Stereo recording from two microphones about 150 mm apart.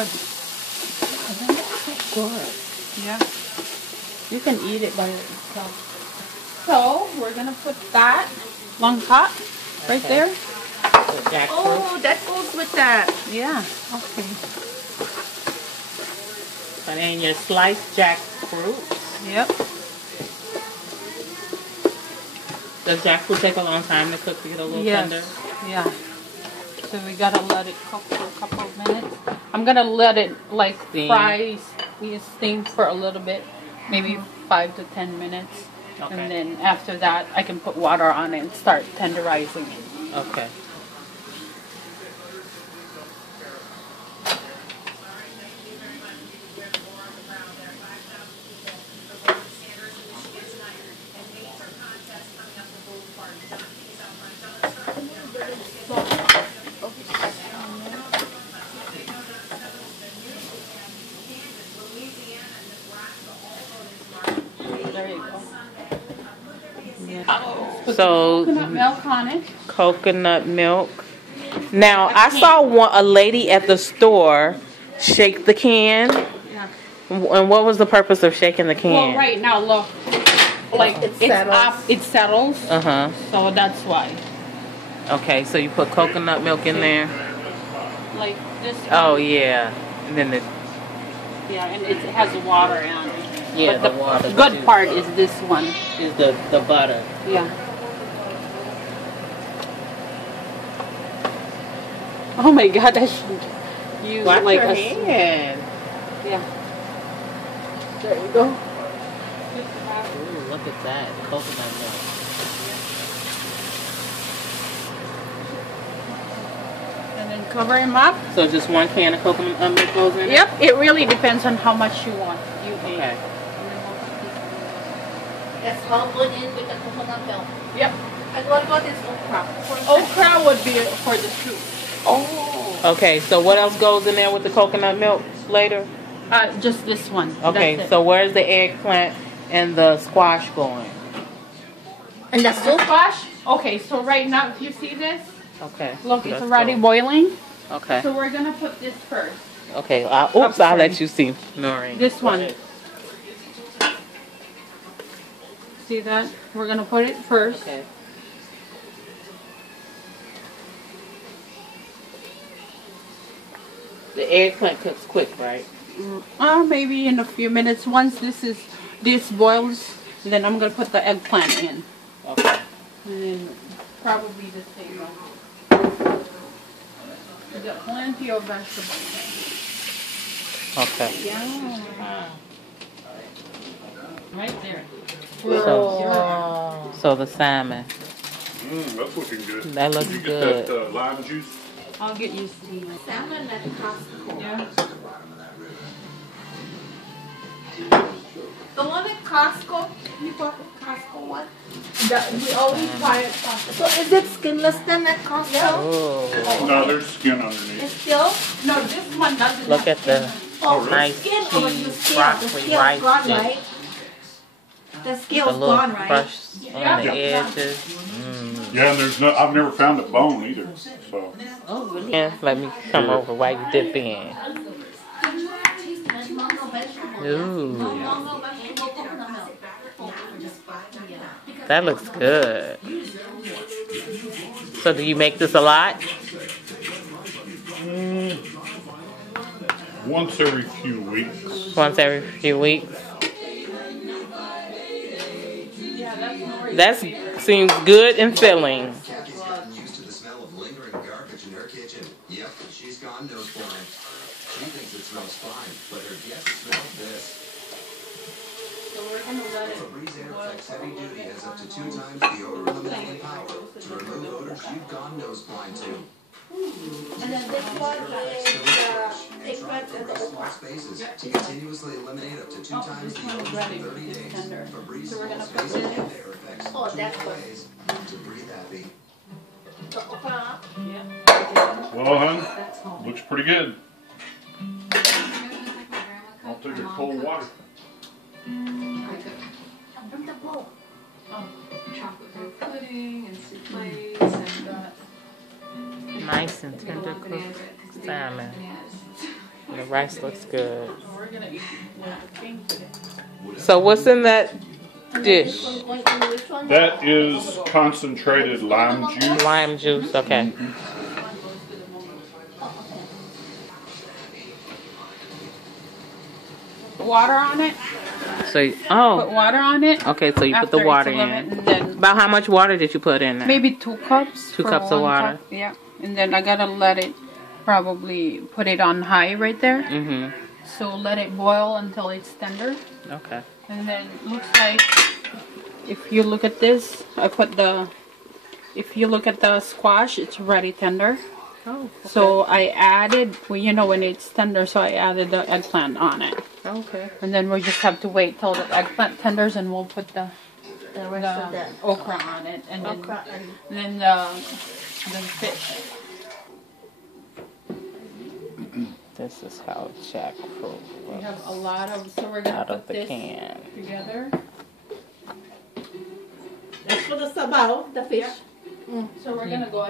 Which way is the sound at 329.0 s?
5° right (ahead or behind).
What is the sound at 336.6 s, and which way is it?
Speech, 45° right (ahead or behind).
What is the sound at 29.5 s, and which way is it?
A woman's voice, 5° left (ahead or behind).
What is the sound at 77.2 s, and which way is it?
A woman's voice, 10° left (ahead or behind).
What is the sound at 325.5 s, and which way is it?
Speech, 10° left (ahead or behind).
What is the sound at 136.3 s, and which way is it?
Speech, 25° left (ahead or behind).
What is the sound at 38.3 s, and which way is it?
A woman's voice, 20° left (ahead or behind).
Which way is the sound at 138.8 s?
15° left (ahead or behind).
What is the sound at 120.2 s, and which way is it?
Speech, 5° right (ahead or behind).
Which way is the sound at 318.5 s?
5° left (ahead or behind).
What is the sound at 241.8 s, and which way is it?
Speech, 10° left (ahead or behind).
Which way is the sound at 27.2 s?
25° left (ahead or behind).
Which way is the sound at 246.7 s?
Centre (ahead or behind).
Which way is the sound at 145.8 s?
15° left (ahead or behind).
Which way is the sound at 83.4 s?
60° left (ahead or behind).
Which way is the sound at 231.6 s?
5° left (ahead or behind).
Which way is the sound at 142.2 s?
10° left (ahead or behind).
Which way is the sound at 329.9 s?
10° right (ahead or behind).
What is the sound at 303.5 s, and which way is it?
Speech, 5° right (ahead or behind).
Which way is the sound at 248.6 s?
Centre (ahead or behind).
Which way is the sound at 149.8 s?
Centre (ahead or behind).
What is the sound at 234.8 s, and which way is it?
Speech, 10° left (ahead or behind).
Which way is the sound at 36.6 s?
20° right (ahead or behind).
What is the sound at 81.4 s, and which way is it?
A woman's voice, 50° left (ahead or behind).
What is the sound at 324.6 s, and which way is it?
Speech, 10° right (ahead or behind).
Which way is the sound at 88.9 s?
Centre (ahead or behind).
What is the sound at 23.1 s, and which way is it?
Speech, 50° right (ahead or behind).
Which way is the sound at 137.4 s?
10° left (ahead or behind).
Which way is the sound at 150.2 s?
10° right (ahead or behind).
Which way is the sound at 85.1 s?
10° right (ahead or behind).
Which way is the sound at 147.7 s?
Centre (ahead or behind).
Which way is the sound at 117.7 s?
15° right (ahead or behind).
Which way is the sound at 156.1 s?
30° right (ahead or behind).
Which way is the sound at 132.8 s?
25° left (ahead or behind).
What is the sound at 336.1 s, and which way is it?
Speech, 30° right (ahead or behind).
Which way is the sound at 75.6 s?
Centre (ahead or behind).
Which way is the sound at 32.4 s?
30° right (ahead or behind).